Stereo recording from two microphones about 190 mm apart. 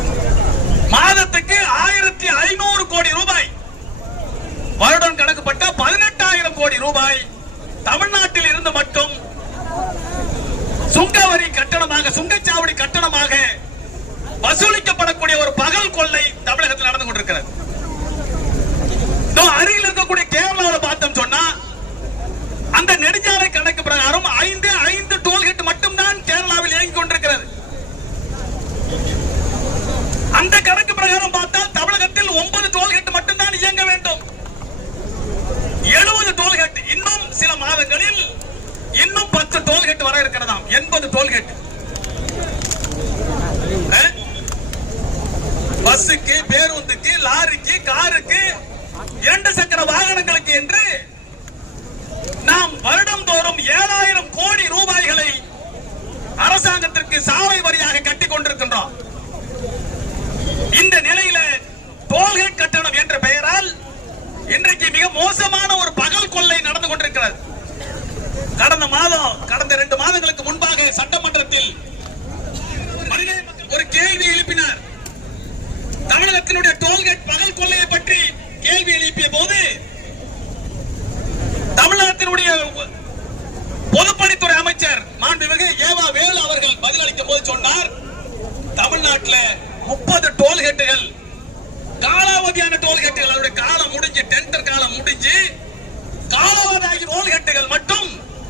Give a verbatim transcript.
மாதத்துக்கு ஆயிரத்தி ஐநூறு கோடி ரூபாய், வருடம் கணக்குப்பட்ட பதினெட்டாயிரம் கோடி ரூபாய் தமிழ்நாட்டில் இருந்து மட்டும் சுங்கவரி கட்டணமாக, சுங்கச்சாவடி கட்டணமாக வசூலிக்கப்படக்கூடிய ஒரு பகல் கொள்ளை தமிழகத்தில் நடந்து கொண்டிருக்கிறது. அருகில் இருக்கக்கூடிய கேரளாவில் பார்த்தோம் சொன்னா அந்த நெடுஞ்சாலை கணக்கு பிரகாரம் ஐந்து ஐந்து டோல்கேட் மட்டும்தான் கேரளாவில் இயங்கிக் கொண்டிருக்கிறது. அந்த கணக்கு பிரகாரம் பார்த்தால் தமிழகத்தில் ஒன்பது டோல்கேட் மட்டும்தான் இயங்க வேண்டும். எழுபது டோல்கேட், இன்னும் சில மாதங்களில் இன்னும் பத்து டோல்கேட் வர இருக்கிறதாம், எண்பது டோல்கேட். பஸ்ஸுக்கு, பேருந்துக்கு, லாரிக்கு, காருக்கு, இரண்டு சக்கர வாகனங்களுக்கு என்று நாம் வருடம் தோறும் ஏழாயிரம் கோடி ரூபாய்களை அரசாங்கத்திற்கு சாலை வரியாக கட்டிக் கொண்டிருக்கின்றோம். இந்த நிலையில டோல்கேட் கட்டணம் என்ற பெயரால் இன்றைக்கு மிக மோசமான ஒரு பகல் கொள்ளை நடந்து கொண்டிருக்கிறது. கடந்த மாதம், கடந்த இரண்டு மாதங்களுக்கு முன்பாக சட்டமன்றத்தில் ஒரு கேள்வி எழுப்பினார். தமிழகத்தினுடைய டோல்கேட் பகல் கொள்ளையை பற்றி கேள்வி எழுப்பிய போது தமிழகத்தினுடைய பொதுப்பணித்துறை அமைச்சர் மாண்புமிகு ஏவா வேலு அவர்கள் பதிலளிக்கும் போது சொன்னார், தமிழ்நாட்டில் முப்பது டோல்கேட்டுகள் காலாவதியான டோல்கேட்டுகள், அவருடைய காலம் முடிஞ்சு, டெண்டர் காலம் முடிஞ்சு காலாவதியாகி டோல்கேட்டுகள் மட்டும்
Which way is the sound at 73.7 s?
55° left (ahead or behind).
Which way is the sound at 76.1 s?
60° left (ahead or behind).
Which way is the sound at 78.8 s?
40° left (ahead or behind).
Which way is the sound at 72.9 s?
45° left (ahead or behind).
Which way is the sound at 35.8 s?
10° left (ahead or behind).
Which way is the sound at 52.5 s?
10° left (ahead or behind).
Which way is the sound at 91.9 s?
30° left (ahead or behind).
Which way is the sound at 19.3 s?
10° left (ahead or behind).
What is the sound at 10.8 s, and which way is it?
A man's voice, 10° left (ahead or behind).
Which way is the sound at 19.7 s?
10° left (ahead or behind).